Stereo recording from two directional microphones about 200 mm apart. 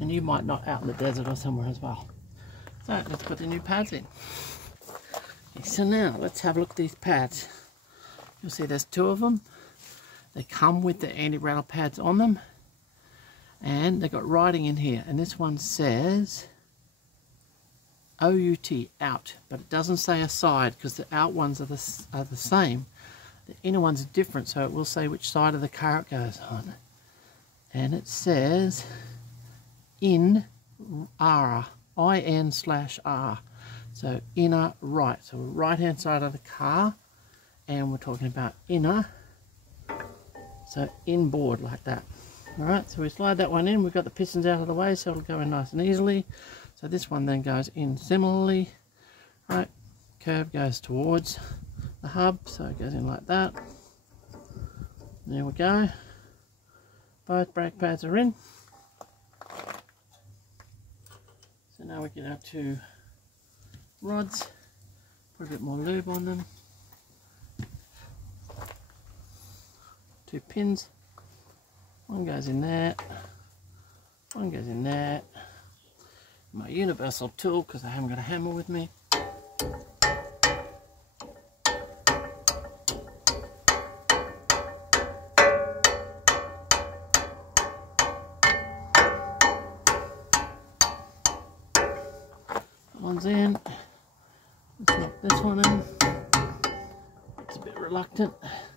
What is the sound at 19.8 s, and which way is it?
Speech, 55° left (ahead or behind).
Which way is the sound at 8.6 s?
60° left (ahead or behind).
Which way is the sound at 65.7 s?
45° left (ahead or behind).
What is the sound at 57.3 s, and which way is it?
Speech, 40° left (ahead or behind).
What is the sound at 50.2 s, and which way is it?
Speech, 55° left (ahead or behind).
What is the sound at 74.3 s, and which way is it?
Speech, 45° left (ahead or behind).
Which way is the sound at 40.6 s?
40° left (ahead or behind).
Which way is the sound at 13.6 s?
55° left (ahead or behind).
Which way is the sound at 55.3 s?
45° left (ahead or behind).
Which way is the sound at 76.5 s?
50° left (ahead or behind).